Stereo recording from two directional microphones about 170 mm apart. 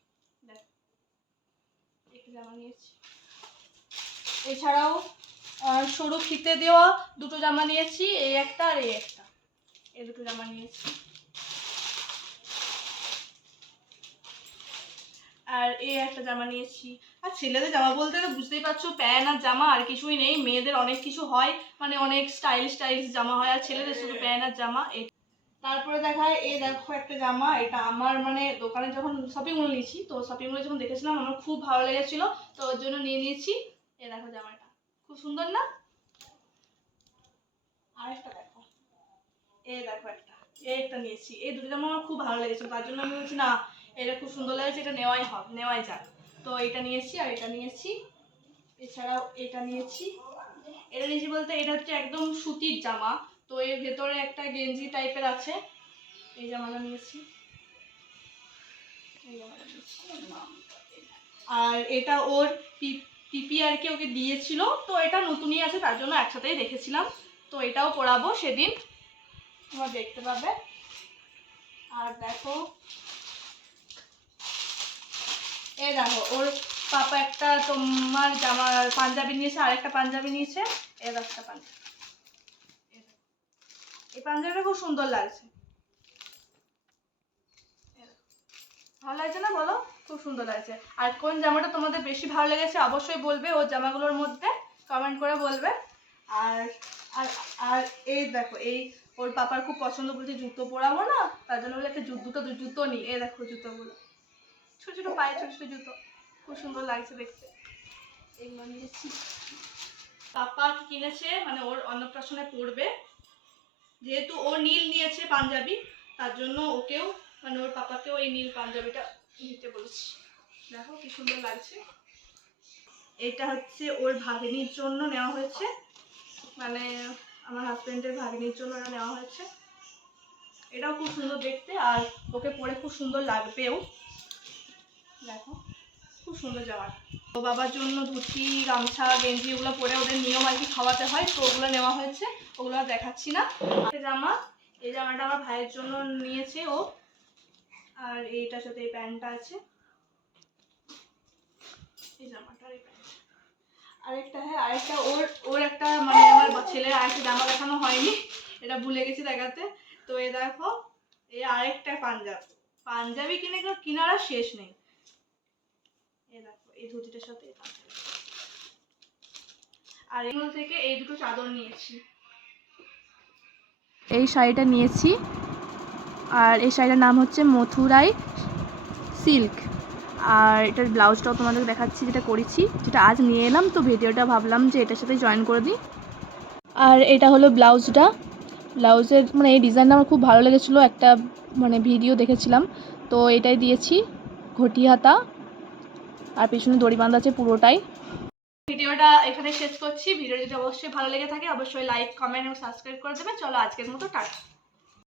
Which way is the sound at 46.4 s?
10° left (ahead or behind).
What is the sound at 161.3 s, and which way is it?
A woman's voice, centre (ahead or behind).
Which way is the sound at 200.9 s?
Centre (ahead or behind).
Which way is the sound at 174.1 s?
20° right (ahead or behind).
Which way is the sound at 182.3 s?
10° right (ahead or behind).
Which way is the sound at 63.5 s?
5° left (ahead or behind).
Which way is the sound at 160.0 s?
Centre (ahead or behind).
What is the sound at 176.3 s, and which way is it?
Speech, 20° right (ahead or behind).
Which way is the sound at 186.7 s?
35° right (ahead or behind).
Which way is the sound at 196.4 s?
25° right (ahead or behind).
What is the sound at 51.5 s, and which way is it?
A woman's voice, centre (ahead or behind).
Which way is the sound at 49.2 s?
Centre (ahead or behind).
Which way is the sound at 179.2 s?
20° right (ahead or behind).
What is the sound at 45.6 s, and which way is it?
Music, 10° left (ahead or behind).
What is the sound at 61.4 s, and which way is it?
A woman's voice, centre (ahead or behind).